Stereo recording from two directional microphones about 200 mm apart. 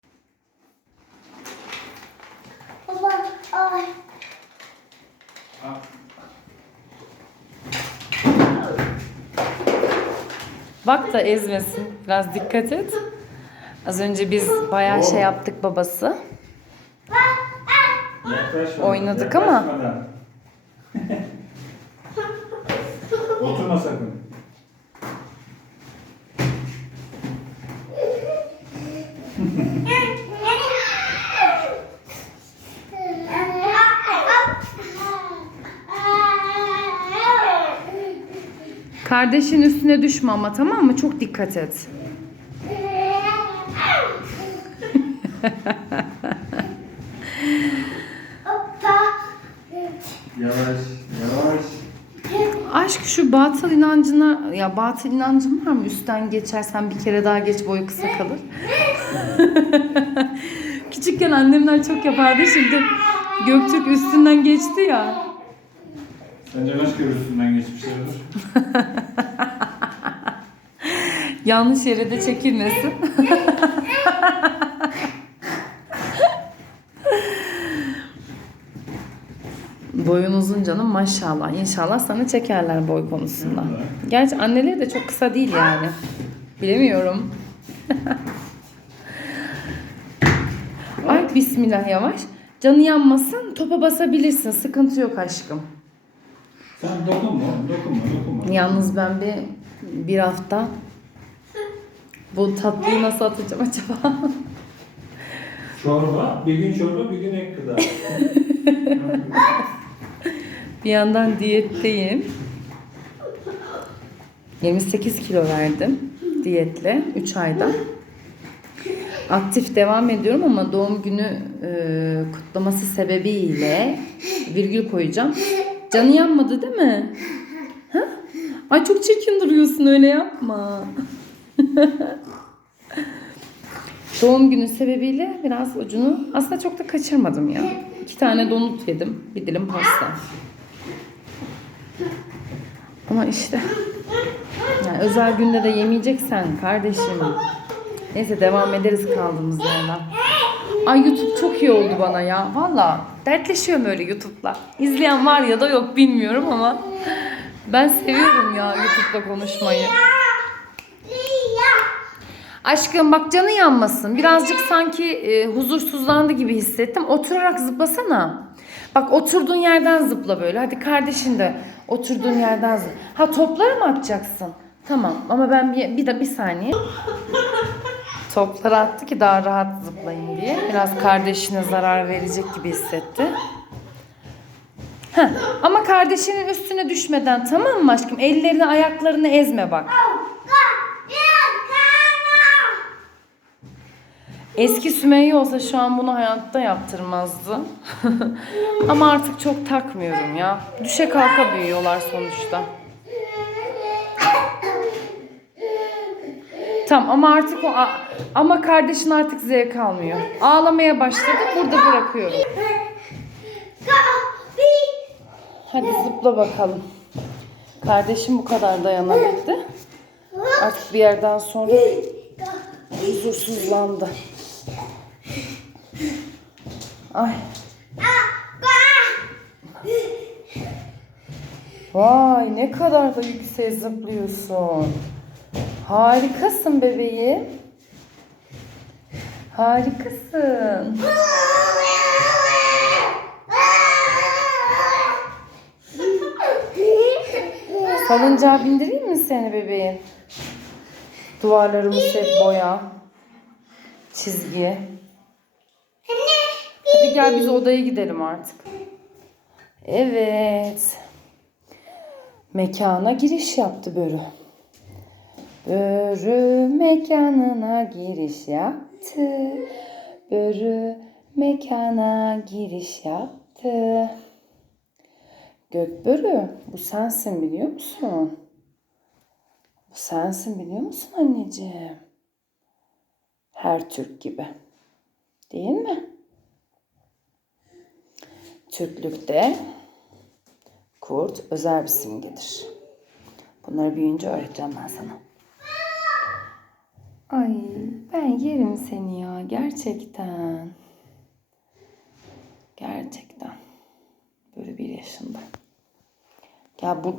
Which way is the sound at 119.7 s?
10° right (ahead or behind).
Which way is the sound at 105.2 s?
10° right (ahead or behind).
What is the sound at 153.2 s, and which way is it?
A woman's voice, 5° right (ahead or behind).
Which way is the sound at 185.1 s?
5° right (ahead or behind).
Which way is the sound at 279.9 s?
20° right (ahead or behind).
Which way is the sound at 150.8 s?
15° right (ahead or behind).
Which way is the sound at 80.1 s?
15° right (ahead or behind).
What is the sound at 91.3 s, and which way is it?
A woman's voice, 15° right (ahead or behind).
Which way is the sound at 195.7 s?
5° right (ahead or behind).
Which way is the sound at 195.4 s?
30° right (ahead or behind).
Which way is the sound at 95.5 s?
5° right (ahead or behind).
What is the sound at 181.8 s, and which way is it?
Speech, 15° left (ahead or behind).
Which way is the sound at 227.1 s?
10° right (ahead or behind).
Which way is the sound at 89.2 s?
10° right (ahead or behind).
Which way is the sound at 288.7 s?
25° right (ahead or behind).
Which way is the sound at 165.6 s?
10° right (ahead or behind).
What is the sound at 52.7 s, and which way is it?
A woman's voice, 10° right (ahead or behind).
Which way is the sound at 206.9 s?
10° right (ahead or behind).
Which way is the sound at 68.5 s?
10° right (ahead or behind).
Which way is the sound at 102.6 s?
15° right (ahead or behind).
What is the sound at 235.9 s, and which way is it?
A woman's voice, 15° right (ahead or behind).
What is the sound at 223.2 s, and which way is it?
Speech, 45° right (ahead or behind).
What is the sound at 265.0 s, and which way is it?
Female singing, 15° right (ahead or behind).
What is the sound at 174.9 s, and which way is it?
A woman's voice, 20° right (ahead or behind).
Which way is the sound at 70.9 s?
10° right (ahead or behind).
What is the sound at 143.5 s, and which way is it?
A woman's voice, 15° right (ahead or behind).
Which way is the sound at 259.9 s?
5° right (ahead or behind).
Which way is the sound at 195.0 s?
10° right (ahead or behind).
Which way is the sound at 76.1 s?
20° right (ahead or behind).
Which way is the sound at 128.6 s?
15° right (ahead or behind).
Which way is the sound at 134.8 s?
10° right (ahead or behind).